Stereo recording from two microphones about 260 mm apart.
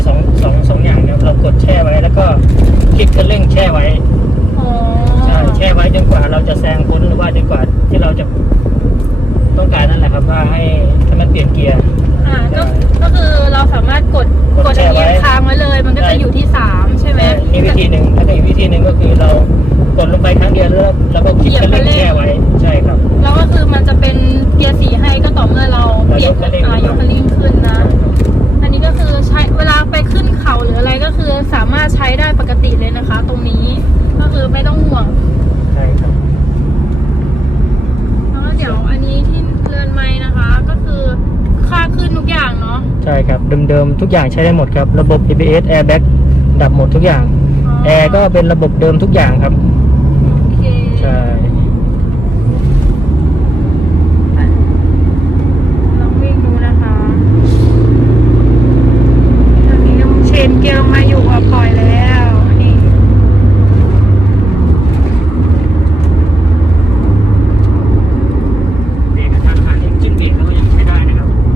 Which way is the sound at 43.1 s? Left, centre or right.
Left.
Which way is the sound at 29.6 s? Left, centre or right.
Centre.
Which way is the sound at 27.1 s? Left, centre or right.
Centre.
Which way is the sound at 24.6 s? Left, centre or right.
Centre.